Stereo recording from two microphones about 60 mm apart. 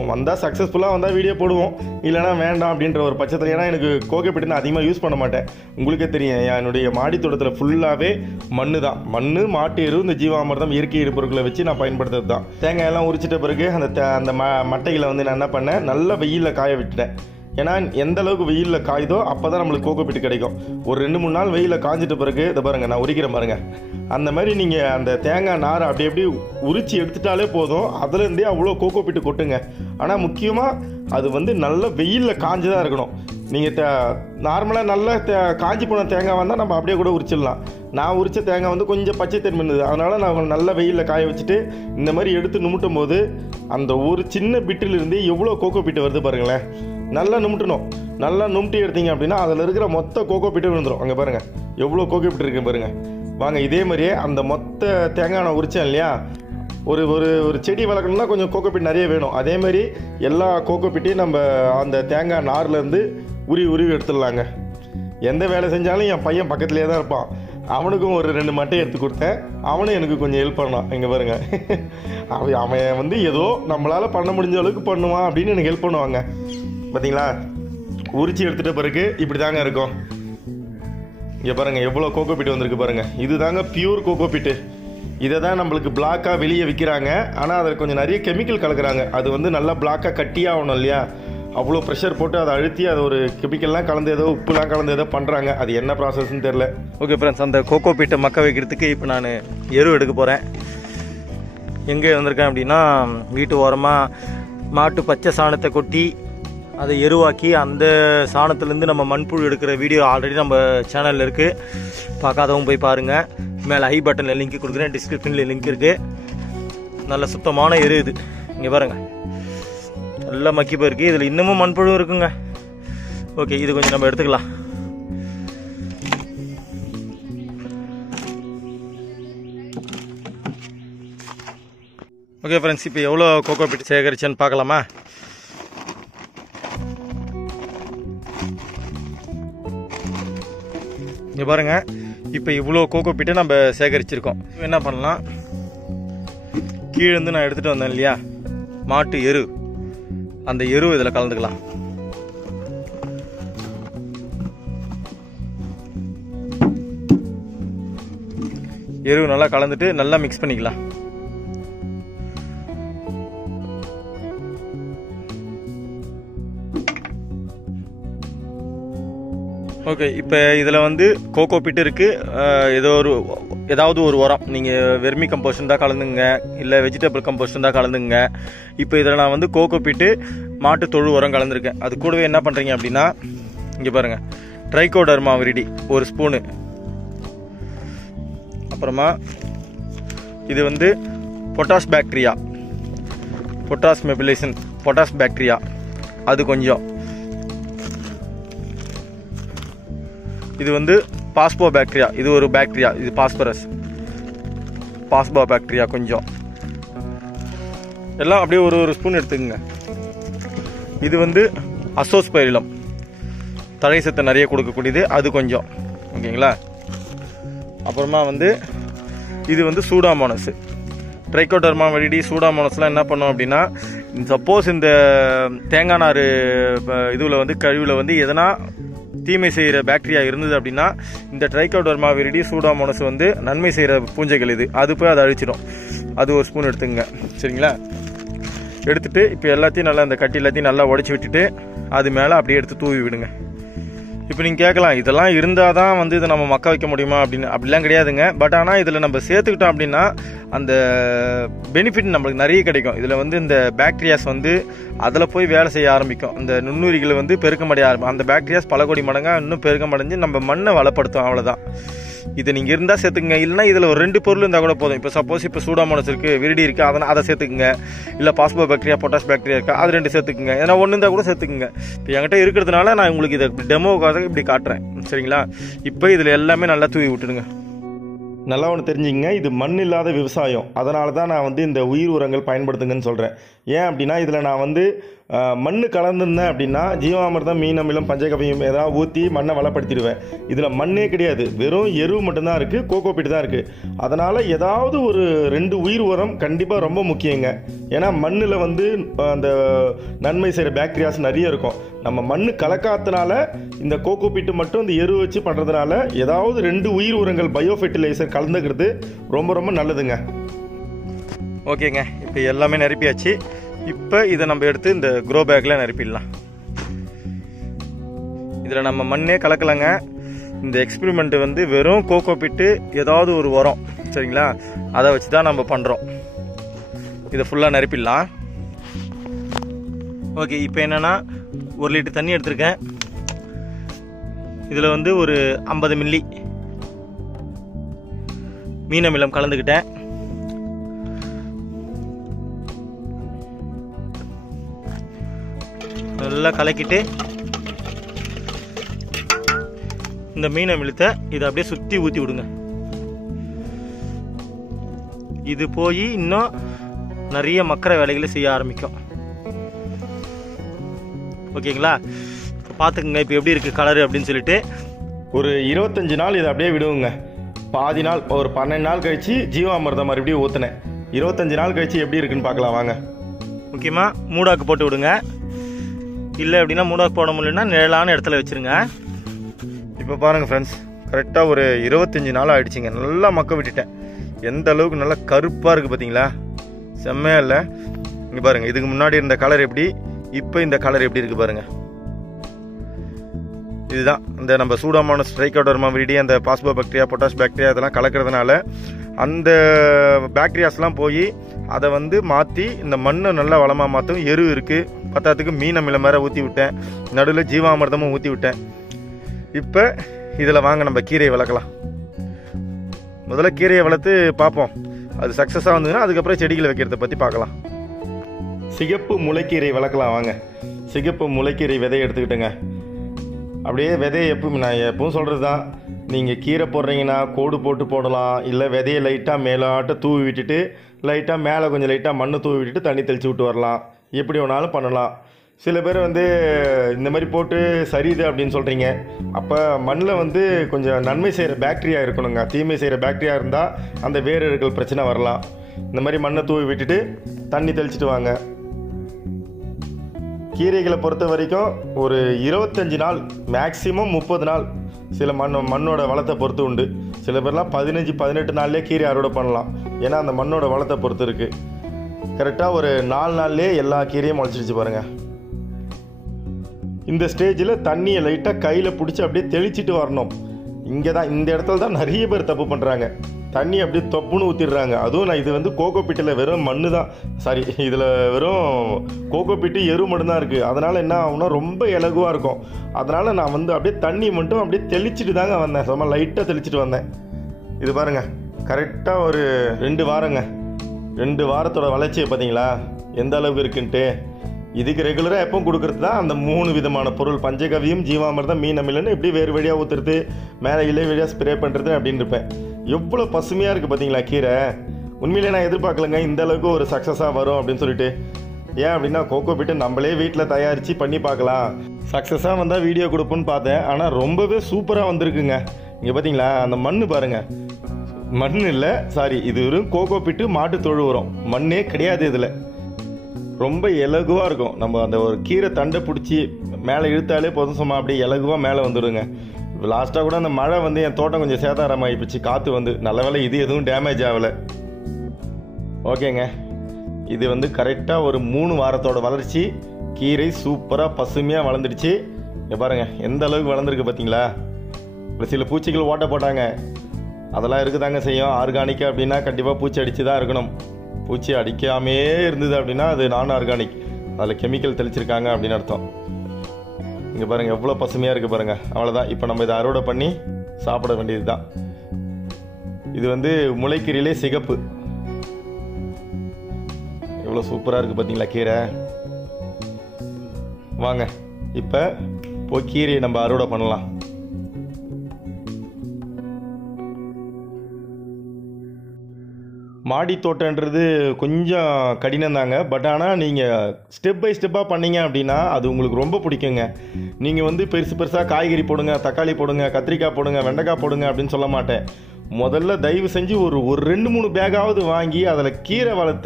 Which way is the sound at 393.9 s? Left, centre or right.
Centre.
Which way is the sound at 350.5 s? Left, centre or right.
Centre.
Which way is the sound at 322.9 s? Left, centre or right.
Left.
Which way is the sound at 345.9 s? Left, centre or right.
Centre.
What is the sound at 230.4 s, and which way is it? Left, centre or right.
Speech, centre.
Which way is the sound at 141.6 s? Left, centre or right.
Left.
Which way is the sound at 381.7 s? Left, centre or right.
Centre.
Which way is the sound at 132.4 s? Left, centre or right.
Centre.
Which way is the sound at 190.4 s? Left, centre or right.
Left.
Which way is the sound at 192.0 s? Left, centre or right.
Centre.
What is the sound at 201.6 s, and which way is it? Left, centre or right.
Speech, left.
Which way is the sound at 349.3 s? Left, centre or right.
Centre.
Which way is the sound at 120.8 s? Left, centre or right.
Centre.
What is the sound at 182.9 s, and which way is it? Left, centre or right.
Speech, centre.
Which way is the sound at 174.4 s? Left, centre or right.
Left.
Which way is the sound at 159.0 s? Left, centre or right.
Left.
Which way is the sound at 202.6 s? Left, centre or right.
Left.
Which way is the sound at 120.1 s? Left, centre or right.
Left.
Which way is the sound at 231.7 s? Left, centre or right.
Centre.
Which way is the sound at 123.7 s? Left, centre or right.
Left.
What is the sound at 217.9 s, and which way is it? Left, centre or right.
Speech, right.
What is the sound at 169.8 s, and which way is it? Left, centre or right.
Speech, centre.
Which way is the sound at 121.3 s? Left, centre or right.
Centre.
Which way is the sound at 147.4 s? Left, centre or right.
Left.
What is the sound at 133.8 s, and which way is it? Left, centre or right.
Speech, centre.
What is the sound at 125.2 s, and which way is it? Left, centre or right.
Music, left.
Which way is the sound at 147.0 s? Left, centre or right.
Centre.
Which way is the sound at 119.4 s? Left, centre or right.
Centre.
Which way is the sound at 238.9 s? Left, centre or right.
Left.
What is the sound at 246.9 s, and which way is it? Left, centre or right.
Speech, left.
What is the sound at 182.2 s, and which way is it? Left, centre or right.
A man's voice, left.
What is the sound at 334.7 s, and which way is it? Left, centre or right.
Speech, centre.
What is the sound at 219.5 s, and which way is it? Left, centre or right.
Speech, left.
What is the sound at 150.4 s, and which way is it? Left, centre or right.
A man's voice, centre.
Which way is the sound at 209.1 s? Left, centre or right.
Right.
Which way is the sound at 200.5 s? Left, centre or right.
Left.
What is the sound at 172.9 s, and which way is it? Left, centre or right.
A man's voice, left.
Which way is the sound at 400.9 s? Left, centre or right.
Centre.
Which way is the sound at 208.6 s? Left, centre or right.
Right.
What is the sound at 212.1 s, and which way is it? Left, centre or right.
Speech, left.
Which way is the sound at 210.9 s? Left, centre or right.
Left.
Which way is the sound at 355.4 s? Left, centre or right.
Left.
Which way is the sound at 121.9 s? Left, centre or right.
Left.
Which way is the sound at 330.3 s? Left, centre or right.
Centre.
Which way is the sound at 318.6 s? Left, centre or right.
Centre.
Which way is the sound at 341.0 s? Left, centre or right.
Centre.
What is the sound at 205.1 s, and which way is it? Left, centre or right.
Speech, left.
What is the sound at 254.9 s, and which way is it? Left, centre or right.
Speech, left.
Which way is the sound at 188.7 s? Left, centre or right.
Right.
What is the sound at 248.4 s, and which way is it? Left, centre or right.
Speech, left.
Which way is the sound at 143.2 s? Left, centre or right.
Centre.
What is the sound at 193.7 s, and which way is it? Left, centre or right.
Speech, centre.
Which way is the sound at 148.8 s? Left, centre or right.
Centre.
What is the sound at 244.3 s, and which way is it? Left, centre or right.
Speech, centre.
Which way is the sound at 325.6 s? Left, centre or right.
Centre.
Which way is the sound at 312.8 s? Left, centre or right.
Centre.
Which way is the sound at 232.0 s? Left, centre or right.
Left.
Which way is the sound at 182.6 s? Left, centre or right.
Centre.